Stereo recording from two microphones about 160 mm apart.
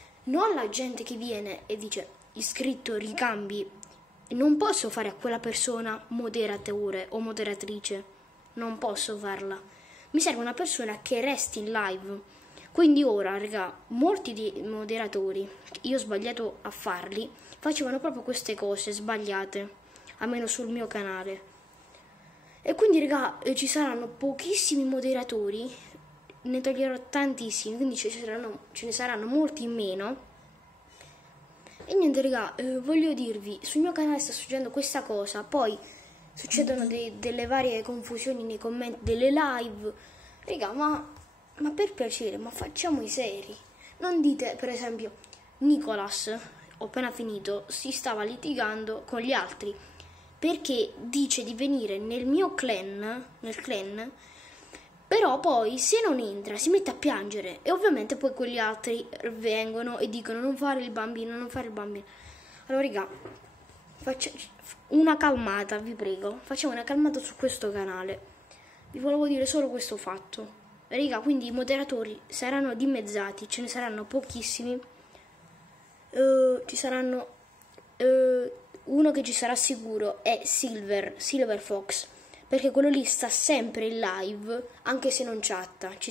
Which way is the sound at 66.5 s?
5° right (ahead or behind).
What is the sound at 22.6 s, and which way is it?
A woman's voice, 5° right (ahead or behind).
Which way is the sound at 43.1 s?
15° right (ahead or behind).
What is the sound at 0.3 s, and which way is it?
A woman's voice, 5° right (ahead or behind).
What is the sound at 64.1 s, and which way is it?
A woman's voice, 10° right (ahead or behind).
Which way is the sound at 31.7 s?
10° right (ahead or behind).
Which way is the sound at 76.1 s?
10° right (ahead or behind).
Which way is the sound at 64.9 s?
Centre (ahead or behind).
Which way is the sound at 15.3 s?
50° left (ahead or behind).